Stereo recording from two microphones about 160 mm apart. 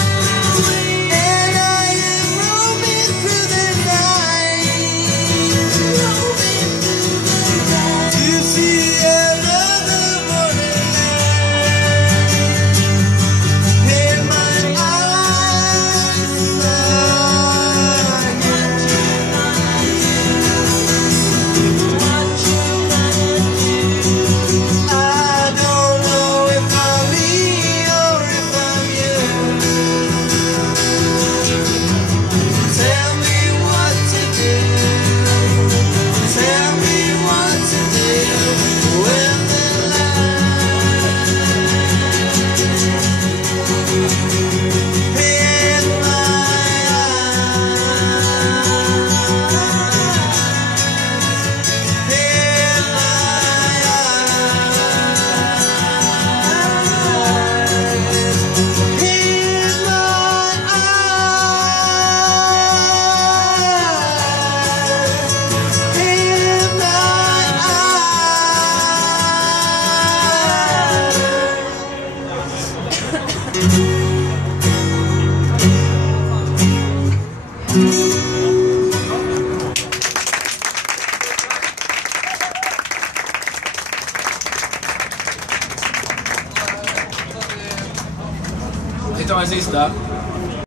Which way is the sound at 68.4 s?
15° left (ahead or behind).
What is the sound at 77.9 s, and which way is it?
Music, 15° left (ahead or behind).